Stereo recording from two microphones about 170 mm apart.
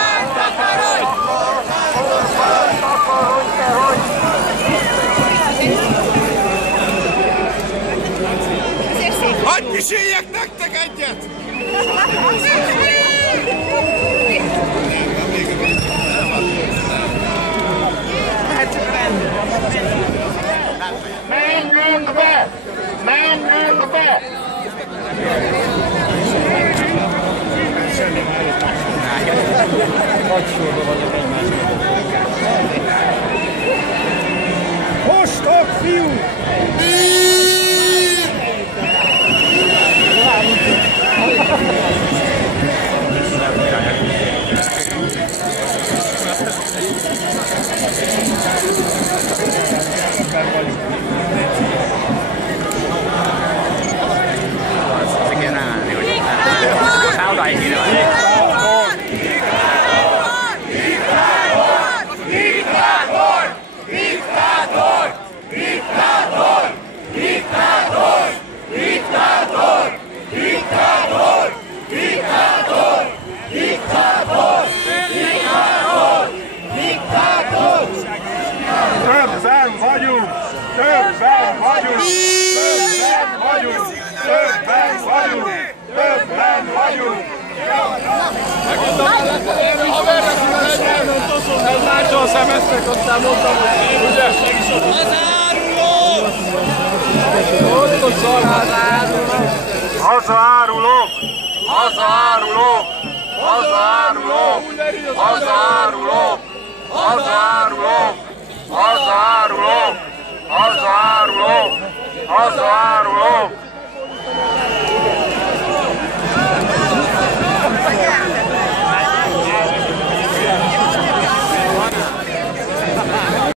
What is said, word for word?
Hadd kísérjek nektek egyet! Menjünk be! Menjünk be! Nagy sorba vagyok egymásra. Hostok, fiú! Sao đẩy gì rồi? Többen vagyunk! Többen vagyunk! Többen vagyunk! Többen vagyunk! Többen vagyunk! Haverra szívesen, ez másról szemeztek, aztán mondtam, hogy ugye? Hazárulók! Hazárulók! Hazárulók! Hazárulók! Hazárulók! Hazárulók! Hazárulók! Hazárulók! Hazárulók!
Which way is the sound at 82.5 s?
55° right (ahead or behind).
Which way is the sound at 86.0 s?
45° right (ahead or behind).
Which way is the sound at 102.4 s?
25° right (ahead or behind).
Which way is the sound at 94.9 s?
40° right (ahead or behind).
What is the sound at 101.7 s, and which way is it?
Speech, centre (ahead or behind).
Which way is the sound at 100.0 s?
20° right (ahead or behind).